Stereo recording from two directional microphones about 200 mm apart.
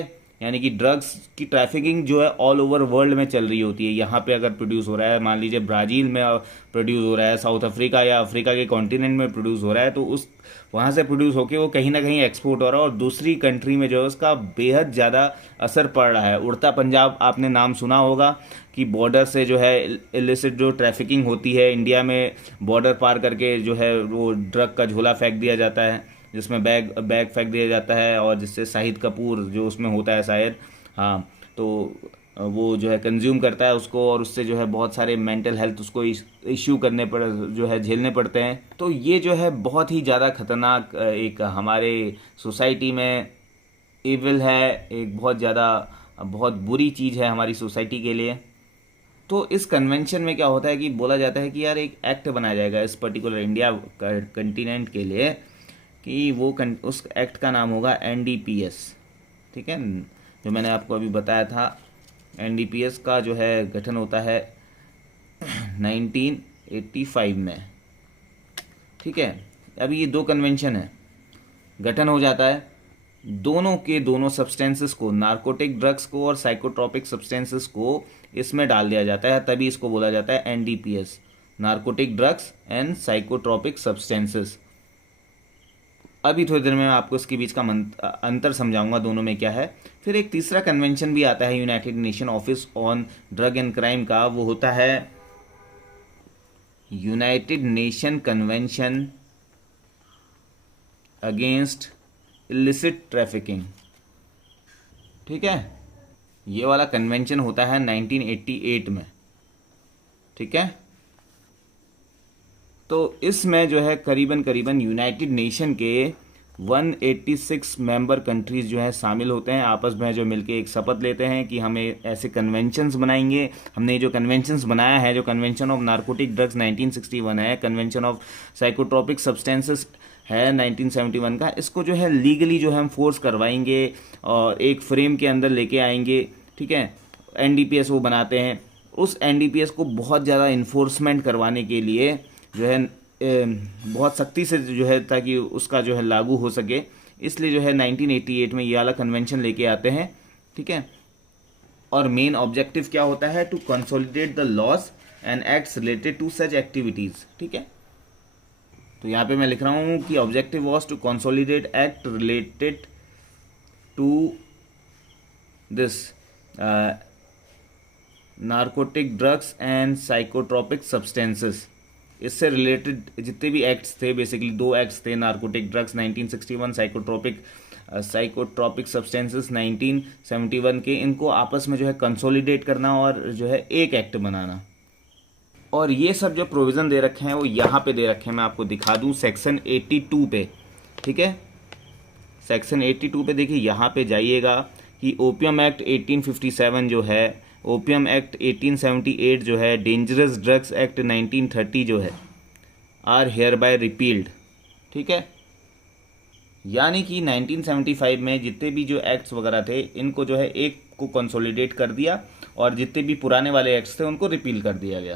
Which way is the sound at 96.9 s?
45° right (ahead or behind).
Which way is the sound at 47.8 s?
30° right (ahead or behind).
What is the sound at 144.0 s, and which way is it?
Speech, 40° right (ahead or behind).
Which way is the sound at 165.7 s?
40° right (ahead or behind).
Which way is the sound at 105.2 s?
30° right (ahead or behind).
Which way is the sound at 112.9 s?
30° right (ahead or behind).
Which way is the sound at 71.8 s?
35° right (ahead or behind).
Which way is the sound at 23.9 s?
40° right (ahead or behind).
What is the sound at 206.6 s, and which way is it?
Speech, 20° right (ahead or behind).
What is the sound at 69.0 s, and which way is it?
Speech, 40° right (ahead or behind).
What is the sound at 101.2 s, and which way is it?
A man's voice, 45° right (ahead or behind).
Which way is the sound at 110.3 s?
40° right (ahead or behind).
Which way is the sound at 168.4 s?
45° right (ahead or behind).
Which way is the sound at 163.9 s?
45° right (ahead or behind).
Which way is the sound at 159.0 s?
40° right (ahead or behind).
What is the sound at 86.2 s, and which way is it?
Speech, 35° right (ahead or behind).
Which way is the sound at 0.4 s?
35° right (ahead or behind).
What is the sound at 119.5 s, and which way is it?
Speech, 35° right (ahead or behind).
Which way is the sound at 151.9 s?
35° right (ahead or behind).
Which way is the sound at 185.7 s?
30° right (ahead or behind).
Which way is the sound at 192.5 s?
35° right (ahead or behind).